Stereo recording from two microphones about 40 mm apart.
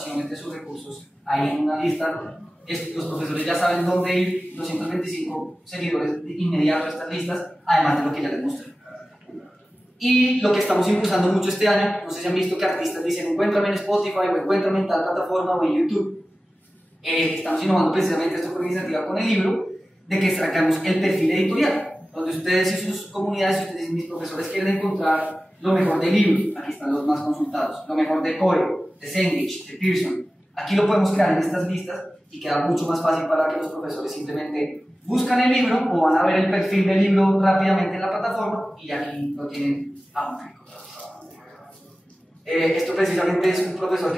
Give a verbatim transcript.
de sus recursos ahí en una lista. Los profesores ya saben dónde ir, doscientos veinticinco seguidores inmediatos a estas listas, además de lo que ya les mostré. Y lo que estamos impulsando mucho este año, no sé si han visto que artistas dicen encuéntrame en Spotify o encuéntrame en tal plataforma o en YouTube. Eh, estamos innovando precisamente esto por iniciativa con el libro, de que sacamos el perfil editorial, donde ustedes y sus comunidades, ustedes y mis profesores quieren encontrar lo mejor de libros, aquí están los más consultados, lo mejor de Corel, de Cengage, de Pearson. Aquí lo podemos crear en estas listas y queda mucho más fácil para que los profesores simplemente buscan el libro o van a ver el perfil del libro rápidamente en la plataforma y aquí lo tienen a un clic. Eh, esto precisamente es un profesor que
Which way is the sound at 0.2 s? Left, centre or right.
Centre.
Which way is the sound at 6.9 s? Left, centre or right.
Centre.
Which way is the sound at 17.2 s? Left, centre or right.
Centre.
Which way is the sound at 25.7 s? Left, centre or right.
Left.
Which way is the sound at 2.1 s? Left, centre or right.
Centre.